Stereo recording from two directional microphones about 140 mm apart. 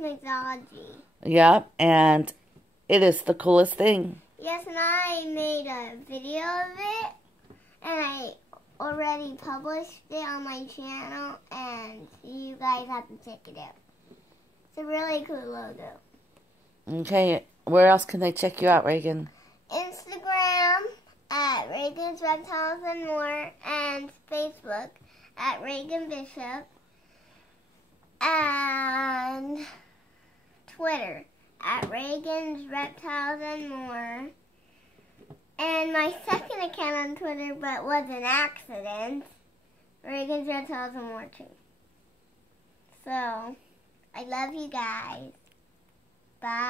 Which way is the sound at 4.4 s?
15° left (ahead or behind).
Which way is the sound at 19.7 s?
25° left (ahead or behind).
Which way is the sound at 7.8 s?
15° left (ahead or behind).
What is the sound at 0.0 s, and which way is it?
A child's voice, 15° left (ahead or behind).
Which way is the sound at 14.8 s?
20° left (ahead or behind).